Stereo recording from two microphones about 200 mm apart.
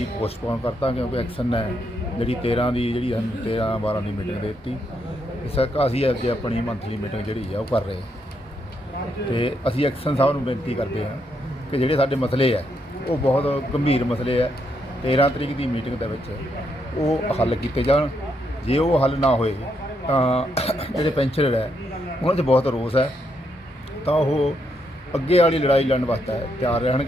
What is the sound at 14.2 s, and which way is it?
Speech, 30° left (ahead or behind).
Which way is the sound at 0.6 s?
25° left (ahead or behind).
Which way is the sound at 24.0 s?
30° left (ahead or behind).